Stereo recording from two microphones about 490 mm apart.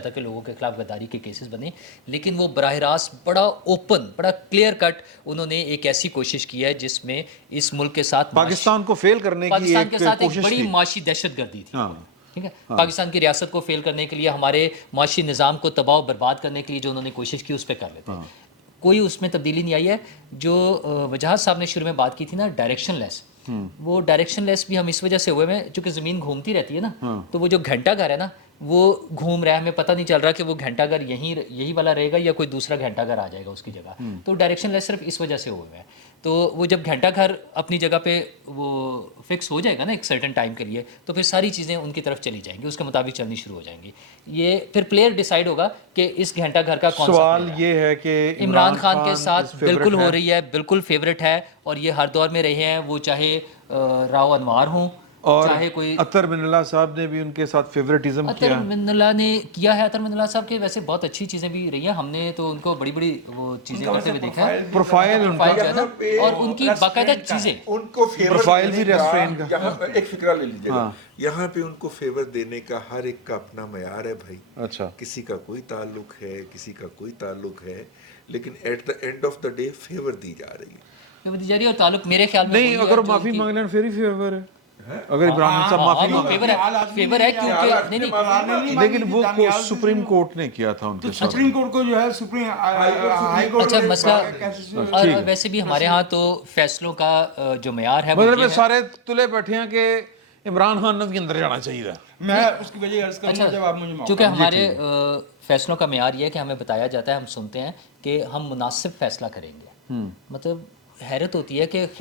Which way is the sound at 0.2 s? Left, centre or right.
Left.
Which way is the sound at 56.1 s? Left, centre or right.
Right.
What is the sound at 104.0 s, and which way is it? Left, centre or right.
Speech, left.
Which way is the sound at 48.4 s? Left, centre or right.
Left.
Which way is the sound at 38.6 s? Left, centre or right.
Left.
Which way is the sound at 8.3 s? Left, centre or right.
Right.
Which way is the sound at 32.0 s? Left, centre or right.
Left.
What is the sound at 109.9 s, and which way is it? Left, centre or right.
A man's voice, right.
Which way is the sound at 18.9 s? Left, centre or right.
Left.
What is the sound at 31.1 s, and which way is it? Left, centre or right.
Speech, left.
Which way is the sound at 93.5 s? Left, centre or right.
Left.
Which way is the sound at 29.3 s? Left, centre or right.
Left.